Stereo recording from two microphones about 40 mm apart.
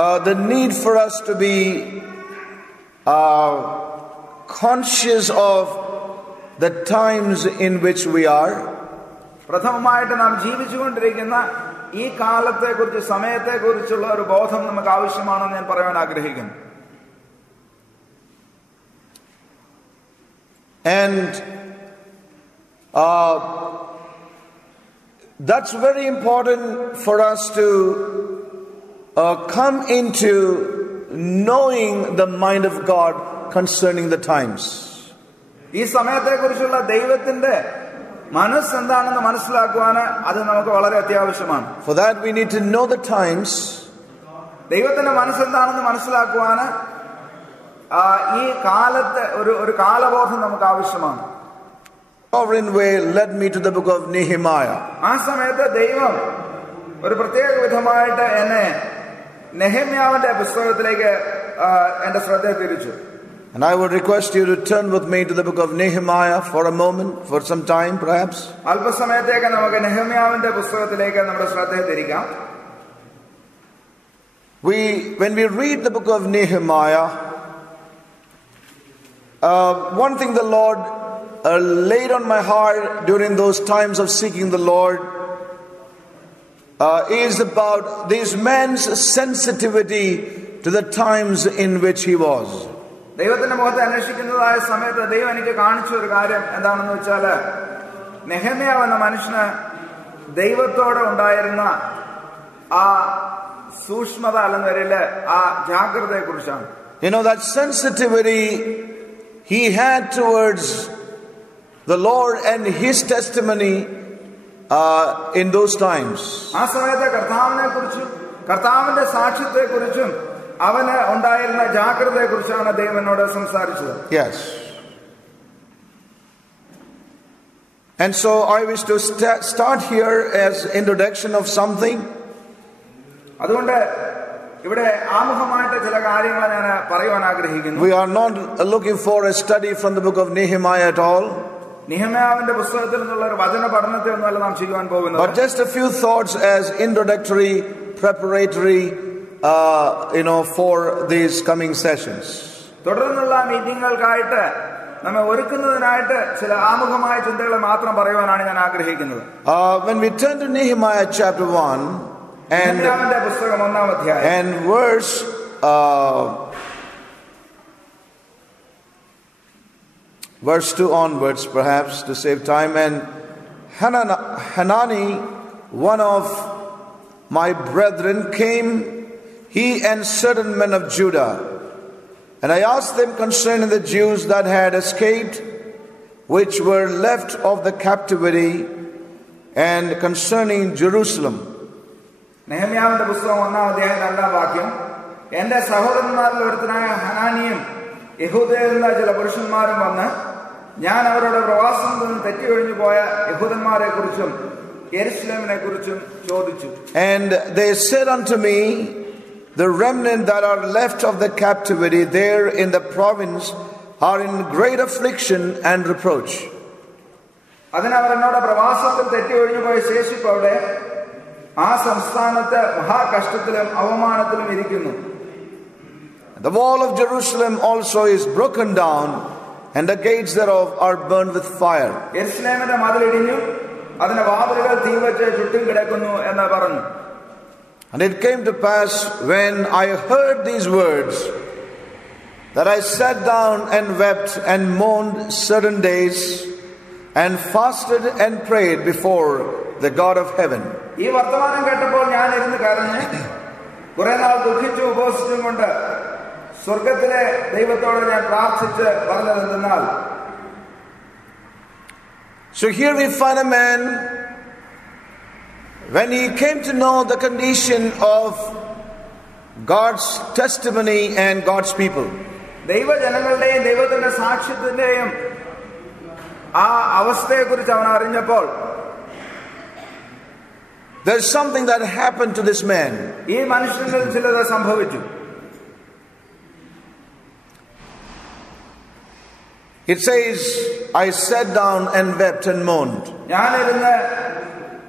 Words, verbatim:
Uh, the need for us to be uh, conscious of the times in which we are. പ്രഥമമായിട്ട് നാം ജീവിച്ചുകൊണ്ടിരിക്കുന്ന ഈ കാലത്തെക്കുറിച്ച്, സമയത്തെക്കുറിച്ചുള്ള ഒരു ബോധം നമുക്ക് ആവശ്യമാണെന്ന് ഞാൻ പറയാൻ ആഗ്രഹിക്കുന്നു. And uh, that's very important for us to uh, come into knowing the mind of God concerning the times. ഈ സമയത്തെക്കുറിച്ചുള്ള ദൈവത്തിന്റെ മനസ്സ് എന്താണെന്ന് മനസ്സിലാക്കുവാൻ അത് നമുക്ക് വളരെ അത്യാവശ്യമാണ്. For that we need to know the times. ദൈവത്തിന്റെ മനസ്സ് എന്താണെന്ന് മനസ്സിലാക്കുവാൻ ഈ കാലത്തെ ഒരു ഒരു കാലബോധം നമുക്ക് ആവശ്യമാണ്. Sovereign way led me to the book of Nehemiah. ആ സമയത്ത് ദൈവം ഒരു പ്രത്യേക വിധമായിട്ട് എന്നെ നെഹെമ്യാവിന്റെ പുസ്തകത്തിലേക്ക് എന്റെ ശ്രദ്ധ തിരിച്ചു. And I would request you to turn with me to the book of Nehemiah for a moment, for some time perhaps. അല്പസമയത്തേക്ക് നമുക്ക് നെഹെമ്യാവിന്റെ പുസ്തകത്തിലേക്ക് നമ്മുടെ ശ്രദ്ധ തിരിക്കാം. We when we read the book of Nehemiah, uh, one thing the Lord uh, laid on my heart during those times of seeking the Lord uh, is about this man's sensitivity to the times in which he was. ദൈവത്തിന്റെ മുഖത്തെ അന്വേഷിക്കുന്നതായ സമയത്ത് ദൈവം എനിക്ക് കാണിച്ച ഒരു കാര്യം എന്താണെന്ന് വെച്ചാല്, നെഹെമ്യാവ് എന്ന മനുഷ്യന് ദൈവത്തോട് ഉണ്ടായിരുന്ന ആ സൂക്ഷ്മത അല്ലെന്ന് വരില്ല, ആ ജാഗ്രതയെ കുറിച്ചാണ്. You know, that sensitivity he had towards the Lord and his testimony uh, in those times. ആ സമയത്ത് കർത്താവിനെ കുറിച്ചും കർത്താവിന്റെ സാക്ഷ്യത്തെ കുറിച്ചും അവന് ഉണ്ടായിരുന്ന ജാഗ്രതയെ കുറിച്ചാണ് ദൈവം എന്നോട് സംസാരിച്ചത്. Yes. And so I wish to st- start here as introduction of something. അതുകൊണ്ട് ഇവിടെ ആമുഖമായിട്ട് ചില കാര്യങ്ങൾ ഞാൻ പറയാൻ ആഗ്രഹിക്കുന്നു. We are not looking for a study from the book of Nehemiah at all. നെഹെമ്യാവിന്റെ പുസ്തകത്തിൽ നിന്നുള്ള ഒരു വചന പഠനത്തെ ഒന്നുമല്ല നാം ചെയ്യുവാൻ പോകുന്നത്. But just a few thoughts as introductory, preparatory Uh, you know, for these coming sessions. തുടർന്നുള്ള മീറ്റിംഗുകൾക്കായിട്ട് നമ്മെ ഒരുക്കുന്നതിനായിട്ട് ചില ആമുഖമായ ചിന്തകൾ മാത്രം പറയുവാനാണ് ഞാൻ ആഗ്രഹിക്കുന്നത്. When we turn to Nehemiah chapter one and നെഹെമ്യാവിന്റെ പുസ്തകം ഒന്നാം അധ്യായം and verse uh, verse two onwards, perhaps to save time, and Hanani, one of my brethren, came, he and certain men of Judah, and I asked them concerning the Jews that had escaped, which were left of the captivity, and concerning Jerusalem. നെഹെമ്യാവിന്റെ പുസ്തകം ഒന്നാം അധ്യായം രണ്ടാം വാക്യം, എന്റെ സഹോദരന്മാരിൽ ഒരുത്തനായ ഹനാനിയും യഹൂദയിലുള്ള ചില പുരുഷന്മാരും വന്ന് ഞാൻ അവരുടെ പ്രവാസം നിന്ന് തെറ്റിയൊഴിഞ്ഞു പോയ യഹൂദന്മാരെ കുറിച്ചും യെരുശലേമിനെ കുറിച്ചും ചോദിച്ചു. And they said unto me, the remnant that are left of the captivity there in the province are in great affliction and reproach. അതിനവർ എന്നോട് പ്രവാസത്തിൽ തെറ്റിയൊഴിഞ്ഞു പോയ ശേഷിപ്പ് അവിടെ ആ സംസ്ഥാനത്തെ മഹാകഷ്ടത്തിലും അവമാനത്തിലും ഇരിക്കുന്നു. The wall of Jerusalem also is broken down, and the gates thereof are burned with fire. യെരുശലേമിന്റെ മതിൽ ഇടിഞ്ഞു, അതിന്റെ വാതിലുകൾ തീവച്ച് ചുറ്റും കിടക്കുന്നു എന്ന് പറഞ്ഞു. And it came to pass, when I heard these words, that I sat down and wept and mourned certain days, and fasted and prayed before the God of heaven. ഈ വർത്തമാനം കേട്ടപ്പോൾ ഞാൻ ഇരുന്ന് കരഞ്ഞ് കുറെ നാൾ ദുഃഖിച്ചു ഉപവസിച്ചും കൊണ്ട് സ്വർഗത്തിലെ ദൈവത്തോട് ഞാൻ പ്രാർത്ഥിച്ച് പറഞ്ഞതെന്നാൽ. So here we find a man, when he came to know the condition of God's testimony and God's people, ദൈവജനങ്ങളുടെയും ദൈവത്തിന്റെ സാക്ഷ്യത്തിന്റെയും ആ അവസ്ഥയെ കുറിച്ച് അവൻ അറിഞ്ഞപ്പോൾ, there's something that happened to this man. ഈ മനുഷ്യനിൽ ചിലത് സംഭവിച്ചു. It says, I sat down and wept and mourned. ഞാൻ ഇരുന്ന്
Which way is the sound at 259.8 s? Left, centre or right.
Centre.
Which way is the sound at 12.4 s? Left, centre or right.
Left.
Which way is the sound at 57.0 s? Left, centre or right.
Left.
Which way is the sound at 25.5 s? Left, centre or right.
Centre.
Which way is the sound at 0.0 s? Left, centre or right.
Centre.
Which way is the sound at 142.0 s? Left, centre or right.
Left.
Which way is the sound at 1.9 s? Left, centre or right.
Centre.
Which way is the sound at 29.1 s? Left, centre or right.
Centre.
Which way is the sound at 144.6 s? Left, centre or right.
Left.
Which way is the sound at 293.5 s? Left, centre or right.
Left.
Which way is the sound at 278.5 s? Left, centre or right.
Centre.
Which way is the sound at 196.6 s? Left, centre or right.
Left.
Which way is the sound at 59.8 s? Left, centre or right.
Left.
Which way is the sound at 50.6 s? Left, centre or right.
Left.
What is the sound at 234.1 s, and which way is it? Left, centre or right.
A man's voice, left.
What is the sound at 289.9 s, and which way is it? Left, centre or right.
A man's voice, centre.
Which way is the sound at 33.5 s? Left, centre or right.
Left.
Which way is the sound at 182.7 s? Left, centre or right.
Centre.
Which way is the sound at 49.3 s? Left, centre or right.
Left.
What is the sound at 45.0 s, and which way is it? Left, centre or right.
A man's voice, left.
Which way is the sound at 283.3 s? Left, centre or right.
Left.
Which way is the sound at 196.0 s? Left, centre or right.
Left.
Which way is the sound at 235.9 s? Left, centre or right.
Left.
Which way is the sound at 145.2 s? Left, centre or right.
Centre.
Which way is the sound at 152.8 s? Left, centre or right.
Left.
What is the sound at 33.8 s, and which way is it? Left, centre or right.
A man's voice, centre.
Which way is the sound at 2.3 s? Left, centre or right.
Centre.